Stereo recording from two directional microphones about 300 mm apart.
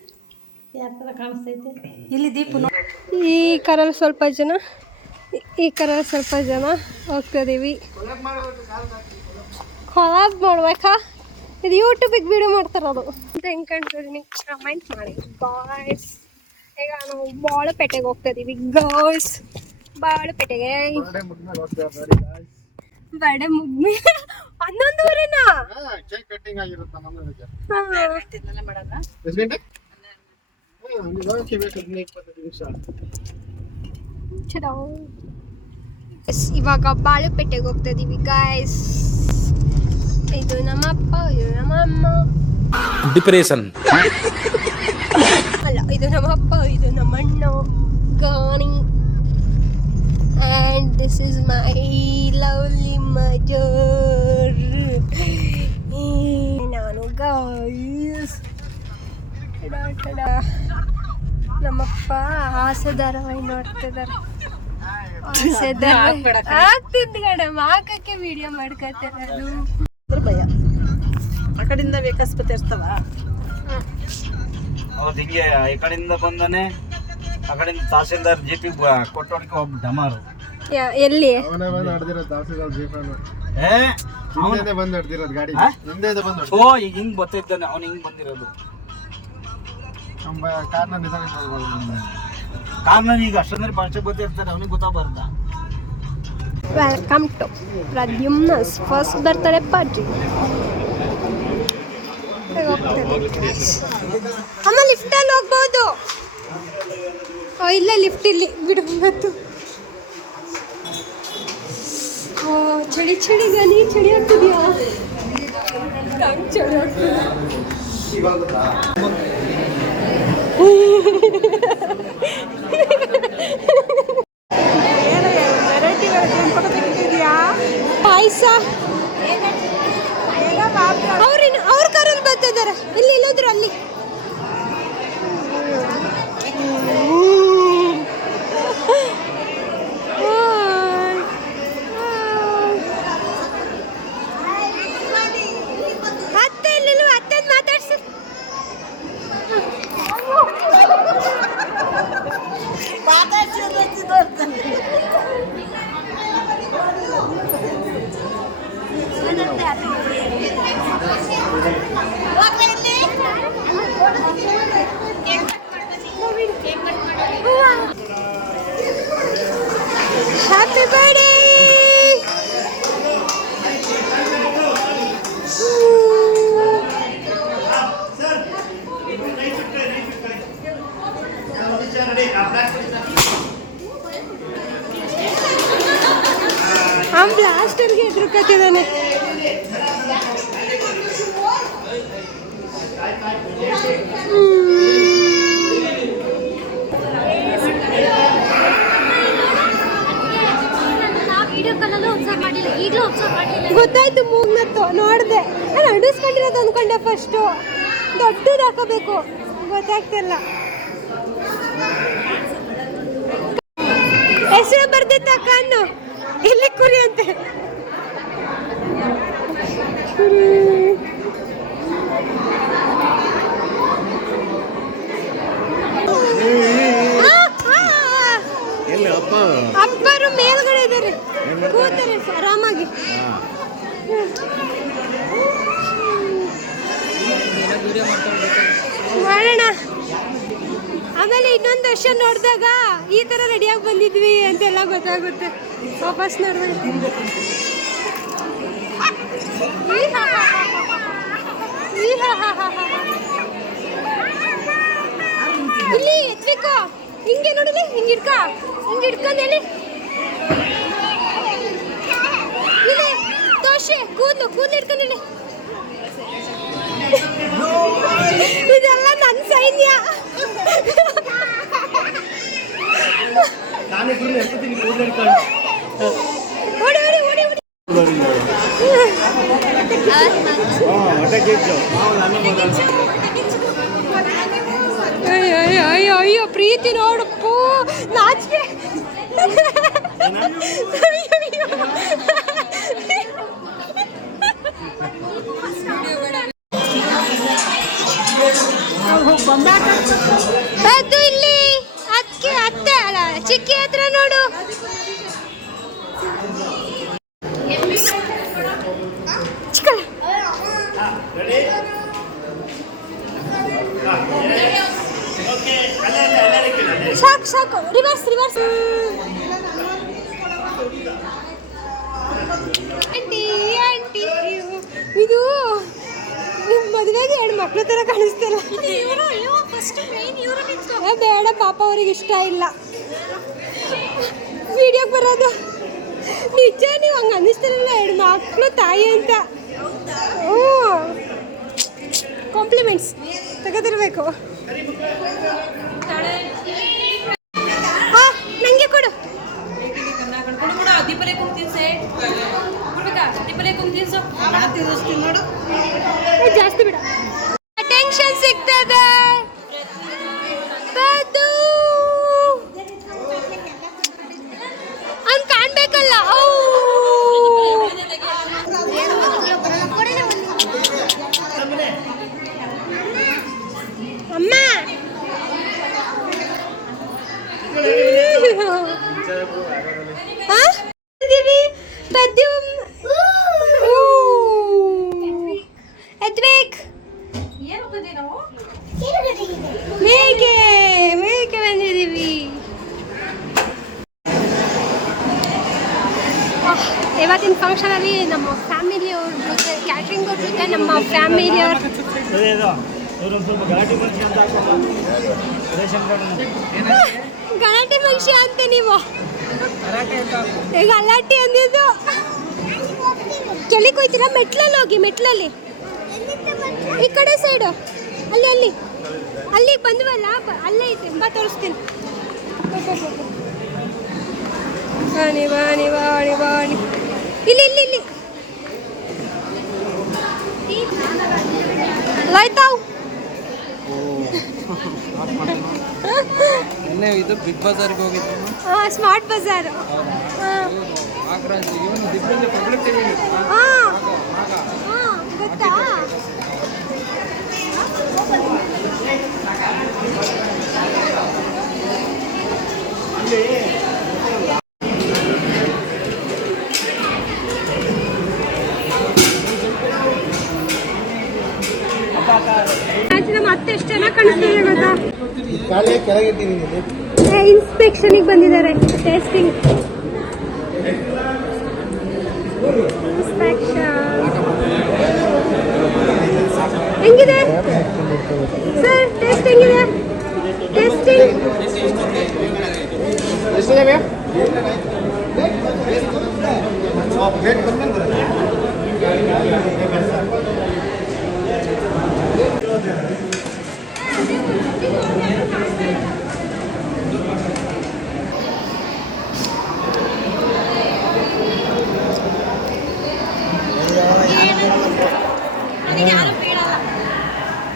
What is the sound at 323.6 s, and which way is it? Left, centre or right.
Child singing, centre.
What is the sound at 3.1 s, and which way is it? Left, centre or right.
Speech, centre.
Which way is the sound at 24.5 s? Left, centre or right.
Centre.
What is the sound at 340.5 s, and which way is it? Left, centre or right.
Children playing, centre.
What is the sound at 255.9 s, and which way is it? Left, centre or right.
A child's voice, centre.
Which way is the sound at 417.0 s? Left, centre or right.
Centre.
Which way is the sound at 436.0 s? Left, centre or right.
Centre.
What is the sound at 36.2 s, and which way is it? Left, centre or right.
Speech, centre.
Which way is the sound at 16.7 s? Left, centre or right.
Centre.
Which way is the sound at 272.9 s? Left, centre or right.
Centre.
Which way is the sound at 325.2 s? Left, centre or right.
Centre.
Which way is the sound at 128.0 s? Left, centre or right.
Centre.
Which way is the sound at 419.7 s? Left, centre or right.
Right.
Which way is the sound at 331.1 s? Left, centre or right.
Centre.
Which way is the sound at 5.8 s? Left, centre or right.
Centre.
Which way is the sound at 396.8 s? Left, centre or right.
Centre.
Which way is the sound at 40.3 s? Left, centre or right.
Centre.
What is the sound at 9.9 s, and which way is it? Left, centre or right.
Speech, centre.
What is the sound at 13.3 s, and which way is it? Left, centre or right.
Speech, centre.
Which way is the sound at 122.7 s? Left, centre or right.
Centre.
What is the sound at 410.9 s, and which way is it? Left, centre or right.
Speech, centre.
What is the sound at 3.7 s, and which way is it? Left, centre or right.
Speech, centre.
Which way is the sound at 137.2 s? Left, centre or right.
Centre.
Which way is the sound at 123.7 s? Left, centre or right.
Centre.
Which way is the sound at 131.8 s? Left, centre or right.
Centre.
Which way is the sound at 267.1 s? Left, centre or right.
Centre.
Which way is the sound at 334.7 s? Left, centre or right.
Centre.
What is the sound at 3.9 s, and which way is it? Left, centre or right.
Speech, centre.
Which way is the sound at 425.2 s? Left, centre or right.
Centre.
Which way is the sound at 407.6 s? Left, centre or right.
Centre.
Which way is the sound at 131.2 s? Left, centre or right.
Right.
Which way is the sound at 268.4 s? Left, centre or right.
Right.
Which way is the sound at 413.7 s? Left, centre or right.
Centre.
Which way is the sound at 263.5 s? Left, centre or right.
Centre.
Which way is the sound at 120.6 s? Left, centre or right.
Centre.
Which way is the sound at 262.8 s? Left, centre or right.
Centre.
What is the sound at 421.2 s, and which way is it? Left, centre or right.
Speech, centre.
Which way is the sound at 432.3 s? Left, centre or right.
Centre.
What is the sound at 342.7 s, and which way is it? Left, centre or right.
A child's voice, centre.